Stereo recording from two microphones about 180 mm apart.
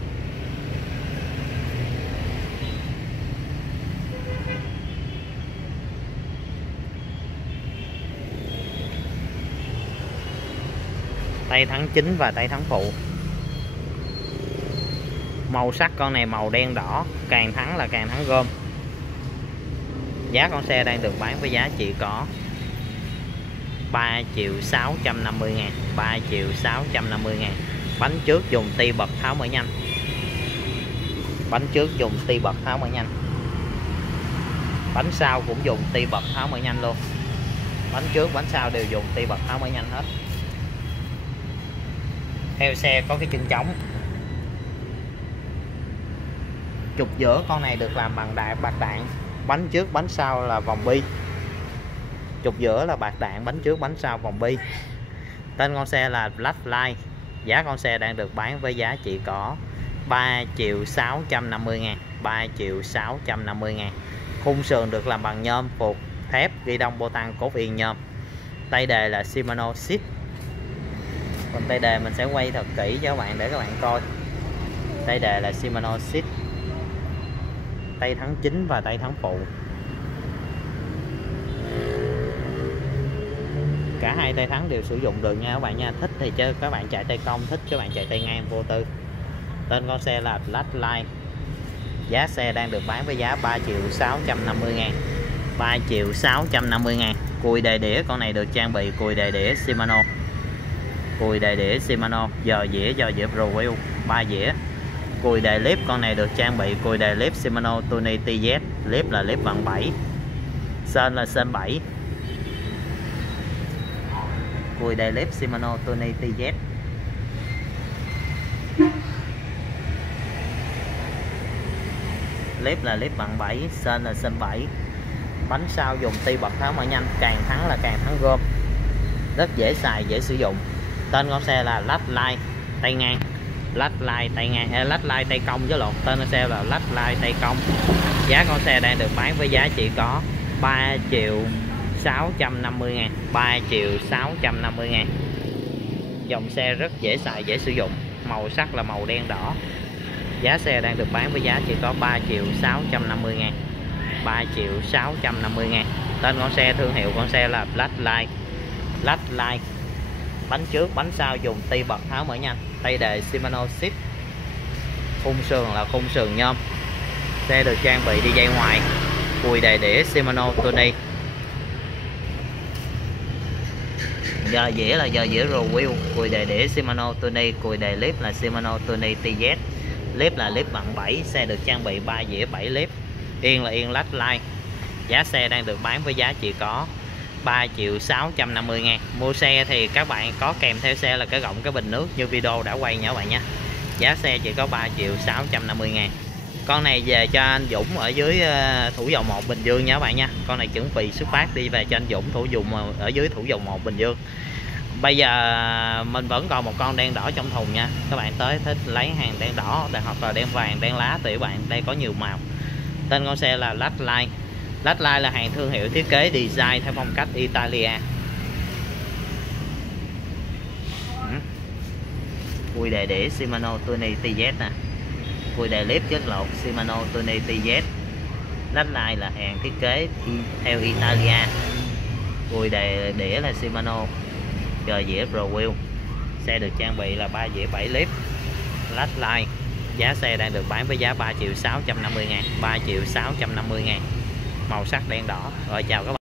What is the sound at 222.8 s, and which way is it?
Speech, 5° right (ahead or behind).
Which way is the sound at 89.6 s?
35° left (ahead or behind).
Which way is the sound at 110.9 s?
5° left (ahead or behind).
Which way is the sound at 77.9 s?
15° left (ahead or behind).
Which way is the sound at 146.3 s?
5° right (ahead or behind).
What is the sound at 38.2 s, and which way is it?
Speech, 10° left (ahead or behind).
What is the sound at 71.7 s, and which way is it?
Speech, 5° left (ahead or behind).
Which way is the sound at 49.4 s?
5° left (ahead or behind).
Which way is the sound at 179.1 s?
5° right (ahead or behind).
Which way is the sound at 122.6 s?
5° left (ahead or behind).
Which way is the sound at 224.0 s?
5° right (ahead or behind).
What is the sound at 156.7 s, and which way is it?
Speech, 10° right (ahead or behind).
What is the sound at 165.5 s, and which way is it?
Speech, 5° right (ahead or behind).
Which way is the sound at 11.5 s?
10° right (ahead or behind).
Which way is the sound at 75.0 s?
10° left (ahead or behind).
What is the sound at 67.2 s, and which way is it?
Speech, centre (ahead or behind).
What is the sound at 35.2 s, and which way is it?
Speech, 5° right (ahead or behind).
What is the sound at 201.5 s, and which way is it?
Speech, 5° right (ahead or behind).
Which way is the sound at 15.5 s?
10° right (ahead or behind).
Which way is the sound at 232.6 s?
5° right (ahead or behind).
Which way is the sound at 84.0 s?
35° left (ahead or behind).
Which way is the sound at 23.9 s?
Centre (ahead or behind).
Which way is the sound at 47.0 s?
15° left (ahead or behind).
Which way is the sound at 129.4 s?
10° left (ahead or behind).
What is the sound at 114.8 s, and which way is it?
Speech, 5° left (ahead or behind).